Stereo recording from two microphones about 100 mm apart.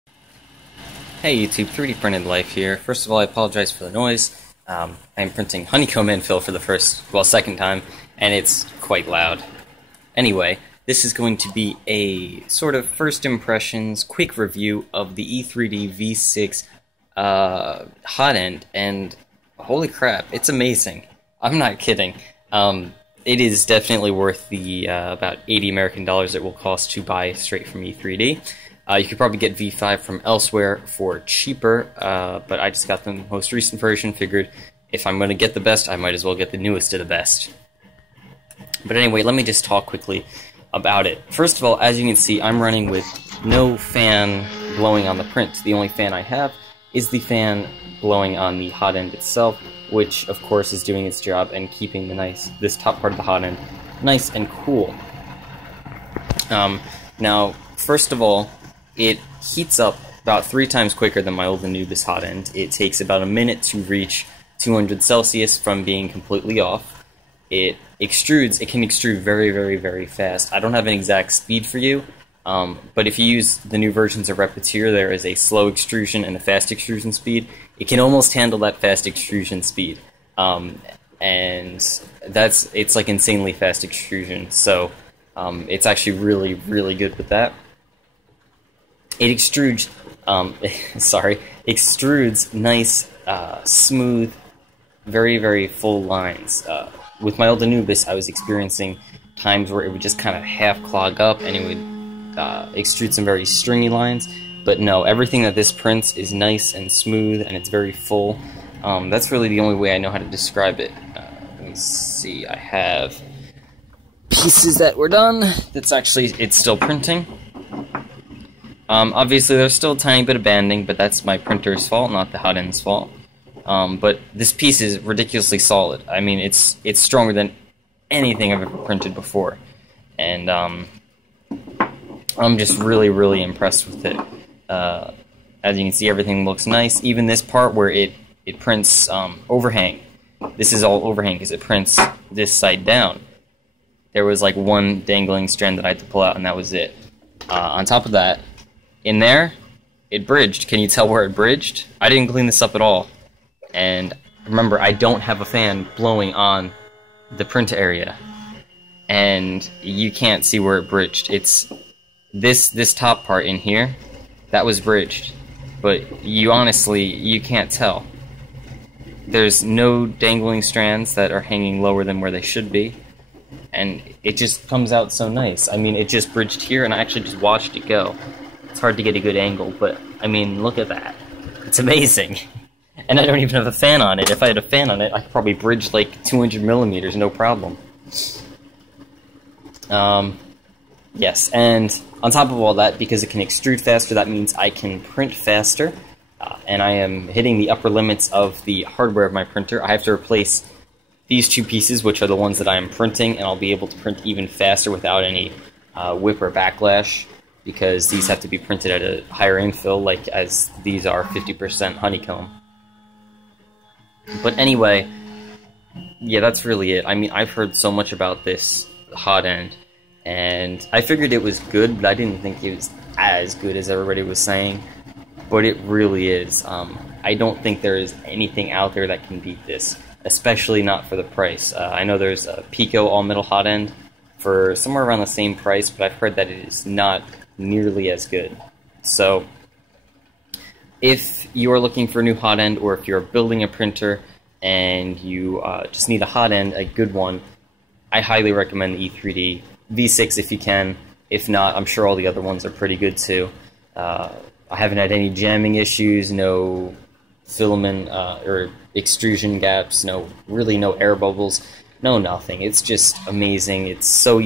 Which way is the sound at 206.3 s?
30° right (ahead or behind).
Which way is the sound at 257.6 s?
40° right (ahead or behind).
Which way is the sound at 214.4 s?
15° right (ahead or behind).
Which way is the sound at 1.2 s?
10° right (ahead or behind).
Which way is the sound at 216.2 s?
20° right (ahead or behind).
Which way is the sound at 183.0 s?
20° right (ahead or behind).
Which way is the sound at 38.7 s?
15° right (ahead or behind).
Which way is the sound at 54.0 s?
40° right (ahead or behind).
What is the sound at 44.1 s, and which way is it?
Speech, 15° right (ahead or behind).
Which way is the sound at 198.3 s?
20° right (ahead or behind).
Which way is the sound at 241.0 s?
25° right (ahead or behind).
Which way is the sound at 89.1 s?
20° right (ahead or behind).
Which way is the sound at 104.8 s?
25° right (ahead or behind).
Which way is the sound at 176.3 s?
15° right (ahead or behind).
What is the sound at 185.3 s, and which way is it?
Speech, 15° right (ahead or behind).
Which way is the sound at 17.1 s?
5° right (ahead or behind).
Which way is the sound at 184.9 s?
35° right (ahead or behind).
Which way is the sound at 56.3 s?
15° right (ahead or behind).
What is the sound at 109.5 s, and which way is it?
Speech, 5° right (ahead or behind).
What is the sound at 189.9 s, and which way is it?
Speech, 25° right (ahead or behind).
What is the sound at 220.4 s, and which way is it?
Speech, 20° right (ahead or behind).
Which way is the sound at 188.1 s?
35° right (ahead or behind).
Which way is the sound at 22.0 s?
10° right (ahead or behind).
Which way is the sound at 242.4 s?
10° right (ahead or behind).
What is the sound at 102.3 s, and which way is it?
Speech, 20° right (ahead or behind).